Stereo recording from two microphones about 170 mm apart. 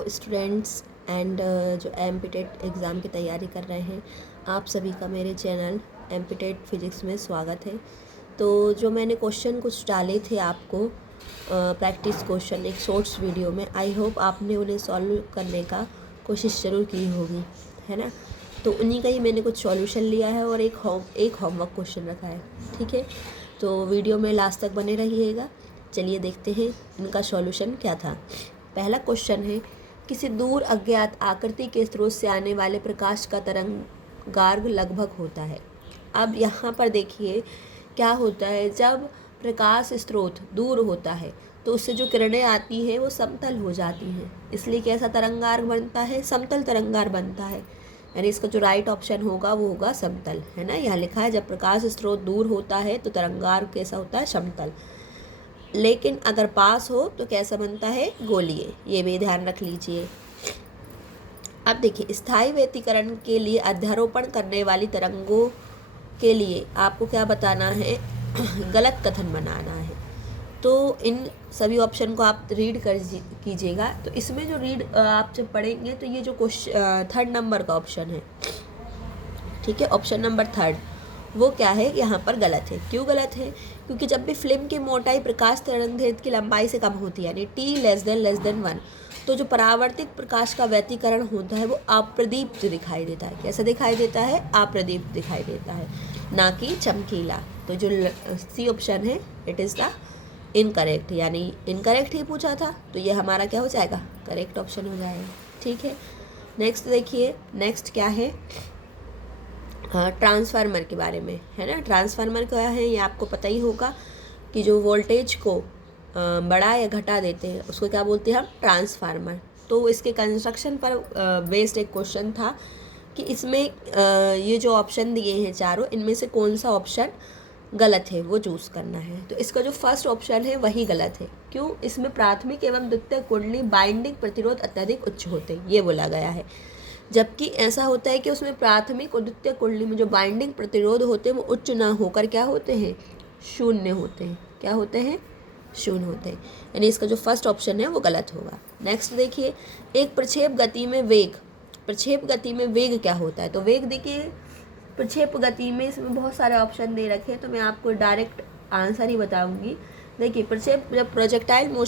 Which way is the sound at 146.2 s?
35° right (ahead or behind).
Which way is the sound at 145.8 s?
50° right (ahead or behind).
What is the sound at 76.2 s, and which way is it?
A woman's voice, 55° right (ahead or behind).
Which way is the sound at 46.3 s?
40° right (ahead or behind).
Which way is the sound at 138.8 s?
70° right (ahead or behind).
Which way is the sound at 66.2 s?
35° right (ahead or behind).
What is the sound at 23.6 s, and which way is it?
Speech, 35° right (ahead or behind).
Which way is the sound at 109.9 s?
40° right (ahead or behind).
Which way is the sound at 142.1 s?
55° right (ahead or behind).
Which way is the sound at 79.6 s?
30° right (ahead or behind).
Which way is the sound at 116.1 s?
40° right (ahead or behind).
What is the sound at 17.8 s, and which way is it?
A woman's voice, 40° right (ahead or behind).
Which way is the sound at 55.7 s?
40° right (ahead or behind).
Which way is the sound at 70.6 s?
40° right (ahead or behind).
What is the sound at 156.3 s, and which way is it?
A woman's voice, 50° right (ahead or behind).